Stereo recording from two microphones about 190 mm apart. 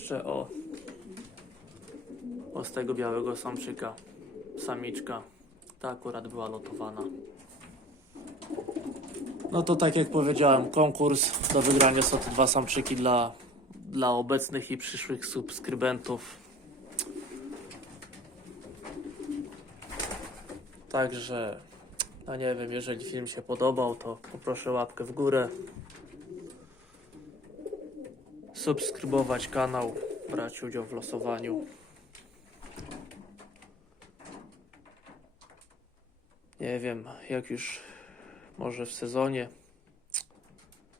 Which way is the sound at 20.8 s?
20° right (ahead or behind).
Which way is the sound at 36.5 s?
5° left (ahead or behind).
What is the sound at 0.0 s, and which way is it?
Speech, 10° left (ahead or behind).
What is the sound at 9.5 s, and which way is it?
Speech, 25° right (ahead or behind).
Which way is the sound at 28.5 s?
Centre (ahead or behind).